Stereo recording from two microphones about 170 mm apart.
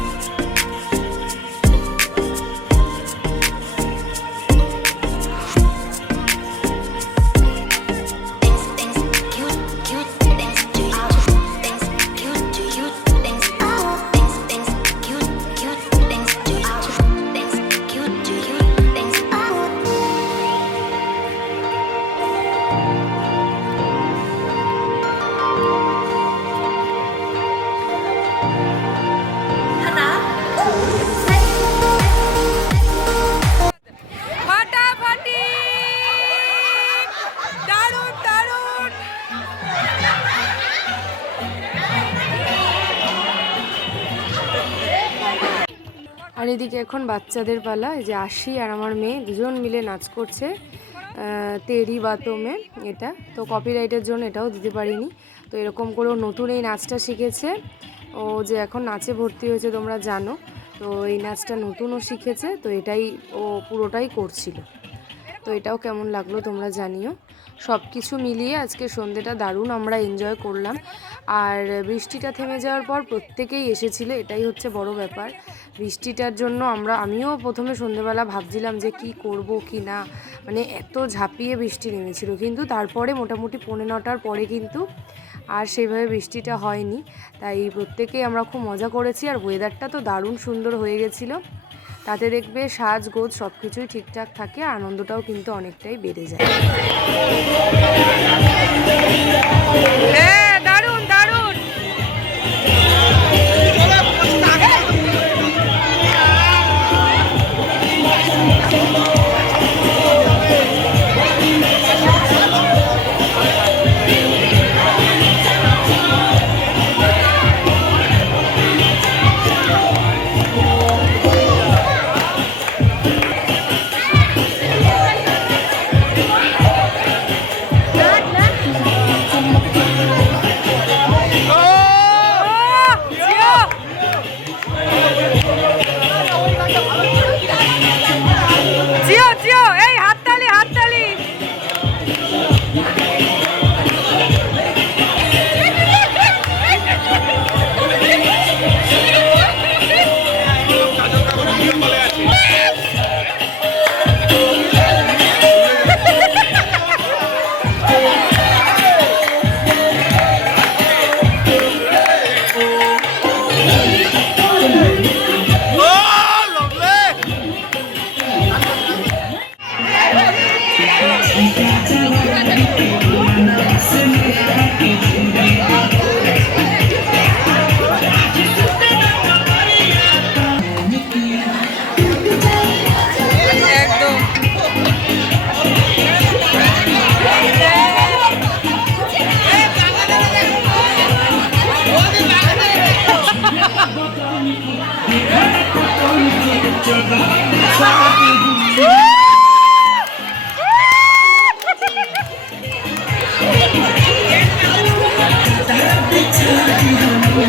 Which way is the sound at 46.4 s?
20° left (ahead or behind).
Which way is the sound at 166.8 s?
25° right (ahead or behind).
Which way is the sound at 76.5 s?
5° left (ahead or behind).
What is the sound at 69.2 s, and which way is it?
Speech, 15° left (ahead or behind).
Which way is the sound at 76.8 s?
20° left (ahead or behind).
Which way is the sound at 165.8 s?
35° right (ahead or behind).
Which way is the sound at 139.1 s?
10° right (ahead or behind).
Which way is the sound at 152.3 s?
75° right (ahead or behind).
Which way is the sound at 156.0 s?
10° right (ahead or behind).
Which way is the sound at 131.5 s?
30° left (ahead or behind).